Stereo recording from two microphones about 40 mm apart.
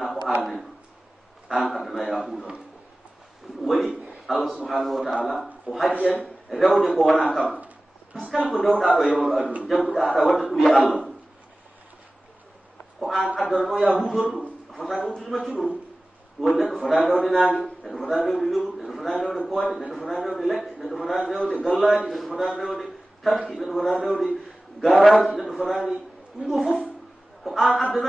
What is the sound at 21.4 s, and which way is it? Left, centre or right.
A man's voice, left.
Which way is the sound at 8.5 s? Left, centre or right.
Centre.